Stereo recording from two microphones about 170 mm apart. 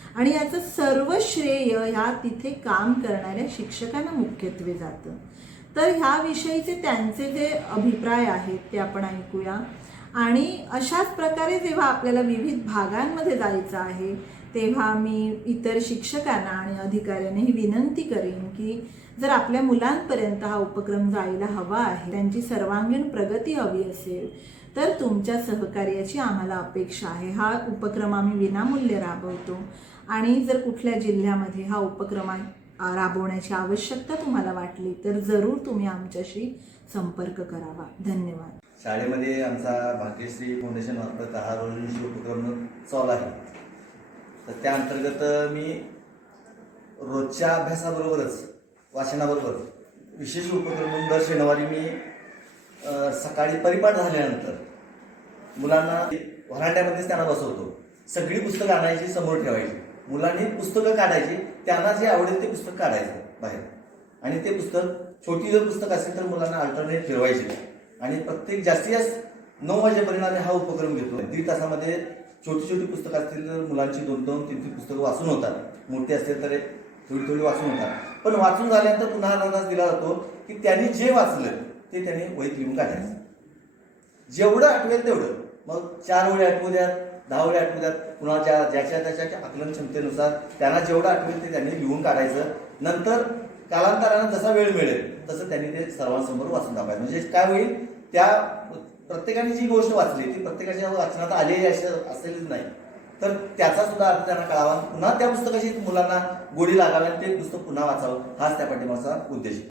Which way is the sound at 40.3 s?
Centre (ahead or behind).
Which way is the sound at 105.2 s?
20° right (ahead or behind).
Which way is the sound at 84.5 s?
20° right (ahead or behind).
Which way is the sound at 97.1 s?
20° right (ahead or behind).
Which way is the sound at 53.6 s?
20° right (ahead or behind).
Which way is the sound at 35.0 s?
5° right (ahead or behind).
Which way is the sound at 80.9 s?
20° right (ahead or behind).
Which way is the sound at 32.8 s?
Centre (ahead or behind).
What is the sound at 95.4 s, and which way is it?
A man's voice, 20° right (ahead or behind).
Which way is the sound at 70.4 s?
20° right (ahead or behind).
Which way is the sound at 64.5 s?
20° right (ahead or behind).